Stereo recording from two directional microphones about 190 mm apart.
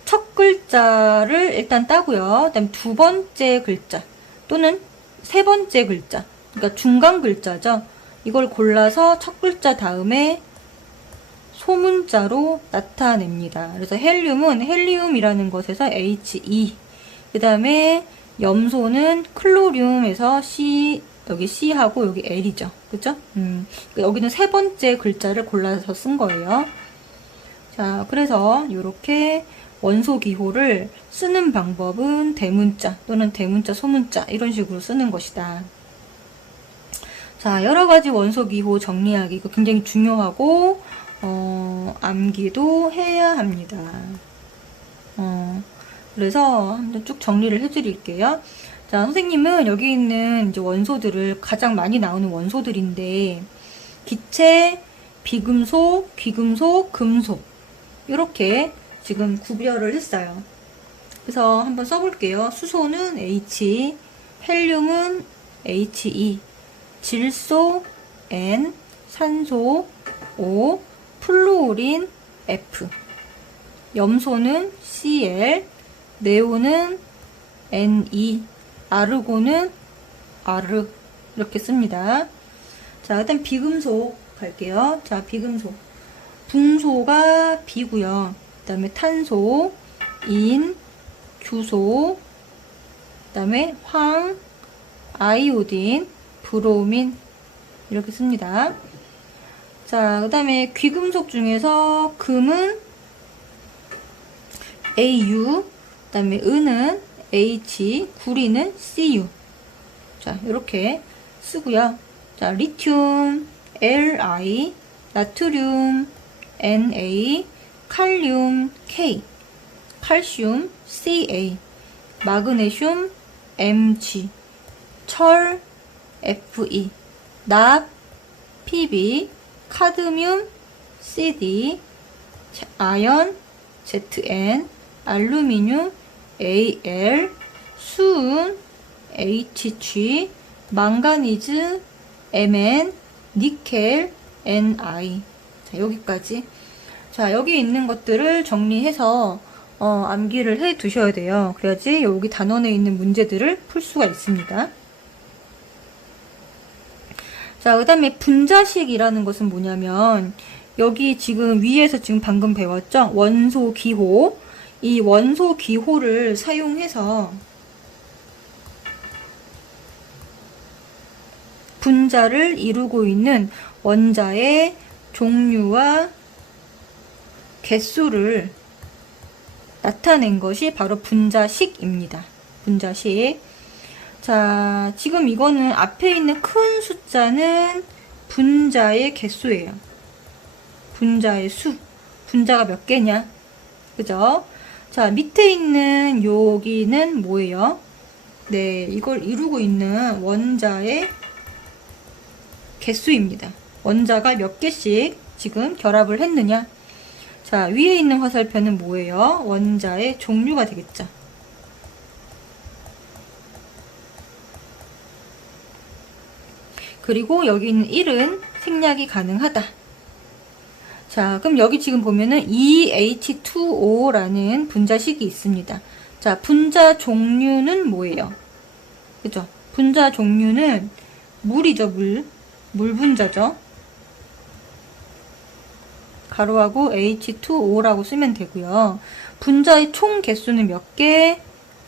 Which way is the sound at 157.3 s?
30° right (ahead or behind).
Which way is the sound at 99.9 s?
30° right (ahead or behind).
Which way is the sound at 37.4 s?
30° right (ahead or behind).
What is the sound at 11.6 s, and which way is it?
A woman's voice, 30° right (ahead or behind).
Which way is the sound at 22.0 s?
30° right (ahead or behind).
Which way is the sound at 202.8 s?
40° right (ahead or behind).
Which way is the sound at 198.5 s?
45° right (ahead or behind).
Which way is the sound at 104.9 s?
35° right (ahead or behind).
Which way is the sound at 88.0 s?
40° right (ahead or behind).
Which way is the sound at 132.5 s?
30° right (ahead or behind).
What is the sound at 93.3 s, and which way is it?
Speech, 30° right (ahead or behind).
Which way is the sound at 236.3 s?
35° right (ahead or behind).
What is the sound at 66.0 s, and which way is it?
Speech, 30° right (ahead or behind).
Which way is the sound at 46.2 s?
35° right (ahead or behind).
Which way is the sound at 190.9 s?
40° right (ahead or behind).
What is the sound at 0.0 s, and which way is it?
A woman's voice, 35° right (ahead or behind).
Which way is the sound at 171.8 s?
40° right (ahead or behind).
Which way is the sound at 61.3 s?
40° right (ahead or behind).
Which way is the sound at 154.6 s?
25° right (ahead or behind).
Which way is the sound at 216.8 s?
30° right (ahead or behind).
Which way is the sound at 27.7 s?
30° right (ahead or behind).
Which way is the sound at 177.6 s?
40° right (ahead or behind).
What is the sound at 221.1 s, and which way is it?
Speech, 30° right (ahead or behind).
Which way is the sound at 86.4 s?
45° right (ahead or behind).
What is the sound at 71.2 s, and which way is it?
Speech, 30° right (ahead or behind).